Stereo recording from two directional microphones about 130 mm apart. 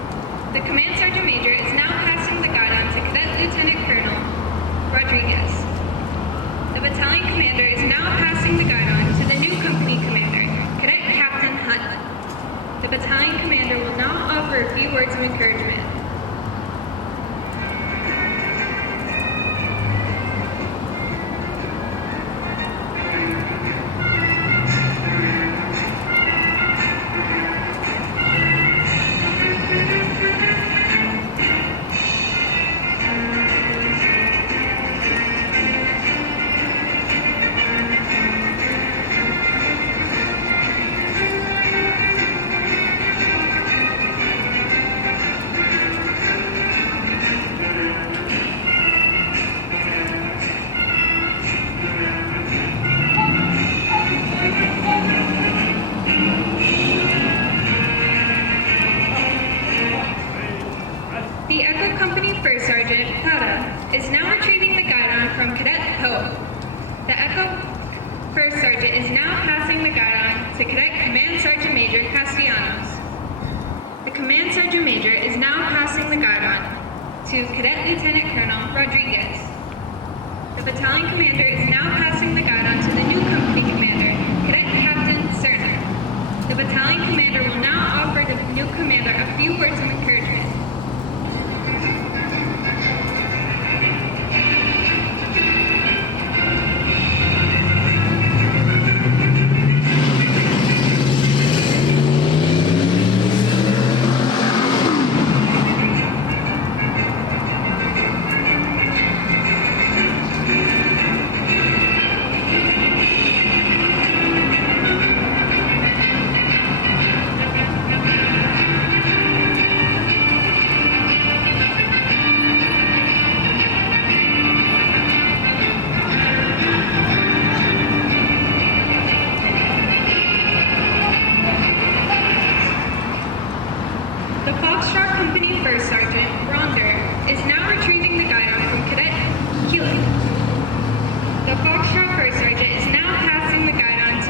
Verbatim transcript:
The Command Sergeant Major is now passing the baton to Cadet Lieutenant Colonel Rodriguez. The battalion commander is now passing the baton to the new company commander, Cadet Captain Hunt. The battalion commander will now offer a few words of encouragement. The Echo Company First Sergeant Plata is now retrieving the guidon from Cadet Poe. The Echo First Sergeant is now passing the guidon to Cadet Command Sergeant Major Castellanos. The Command Sergeant Major is now passing the guidon to Cadet Lieutenant Colonel Rodriguez. The battalion commander is now passing the guidon to the new company commander, Cadet Captain Cerner. The battalion commander will now offer the new commander a few words of encouragement. First Sergeant Ronder is now retrieving the guidon from Cadet Keelan. The Foxtrot First Sergeant is now passing the guidon to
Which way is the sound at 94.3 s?
20° right (ahead or behind).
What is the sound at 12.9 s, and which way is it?
Speech, 20° right (ahead or behind).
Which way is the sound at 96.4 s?
20° right (ahead or behind).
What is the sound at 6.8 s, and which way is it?
Music, 20° right (ahead or behind).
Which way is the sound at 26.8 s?
20° right (ahead or behind).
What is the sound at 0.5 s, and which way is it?
Speech, 20° right (ahead or behind).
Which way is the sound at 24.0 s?
20° right (ahead or behind).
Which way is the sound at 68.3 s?
20° right (ahead or behind).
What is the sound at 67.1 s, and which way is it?
Speech, 20° right (ahead or behind).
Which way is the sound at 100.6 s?
40° left (ahead or behind).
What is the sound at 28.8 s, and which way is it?
Music, 20° right (ahead or behind).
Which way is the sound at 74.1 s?
20° right (ahead or behind).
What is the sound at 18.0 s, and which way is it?
Vehicle, 20° right (ahead or behind).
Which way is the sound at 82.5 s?
20° right (ahead or behind).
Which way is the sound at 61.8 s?
20° right (ahead or behind).